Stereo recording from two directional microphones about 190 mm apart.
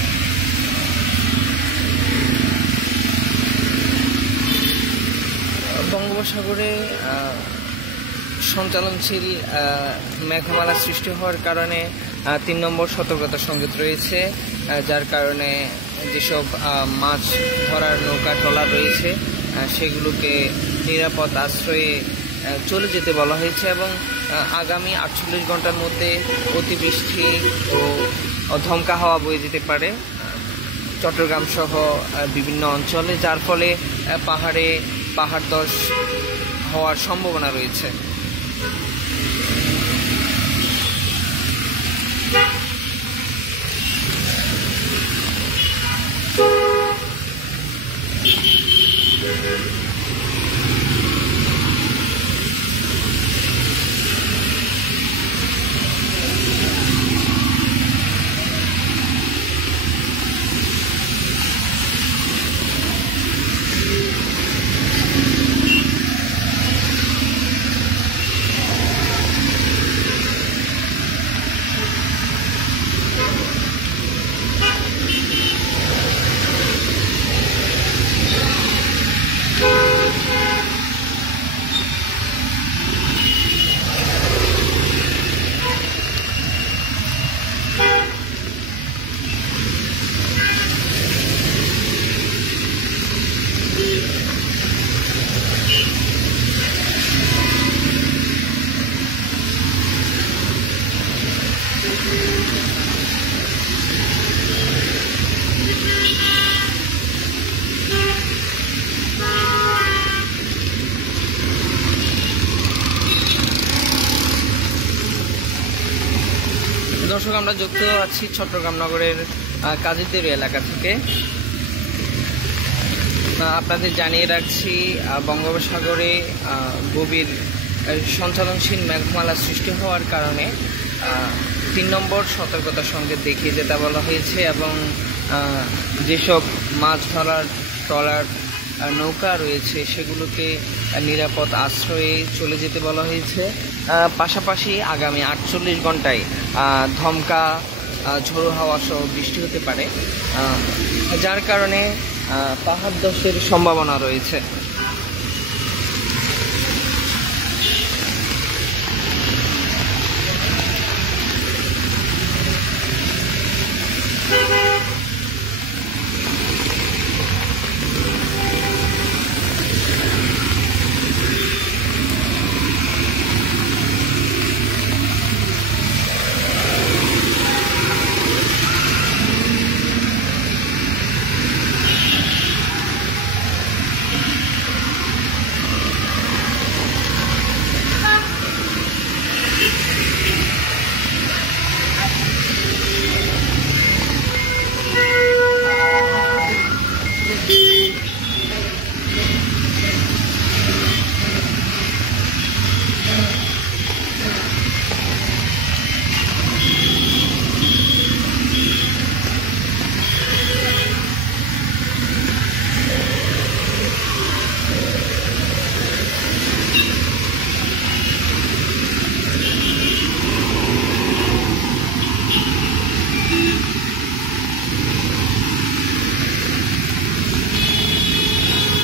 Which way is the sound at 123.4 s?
15° left (ahead or behind).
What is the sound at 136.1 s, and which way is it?
Speech, 5° right (ahead or behind).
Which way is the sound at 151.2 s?
5° left (ahead or behind).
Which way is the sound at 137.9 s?
15° left (ahead or behind).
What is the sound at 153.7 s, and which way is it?
Speech, 10° left (ahead or behind).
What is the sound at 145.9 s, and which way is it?
Speech, centre (ahead or behind).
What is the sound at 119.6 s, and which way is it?
Speech, 10° left (ahead or behind).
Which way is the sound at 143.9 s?
15° right (ahead or behind).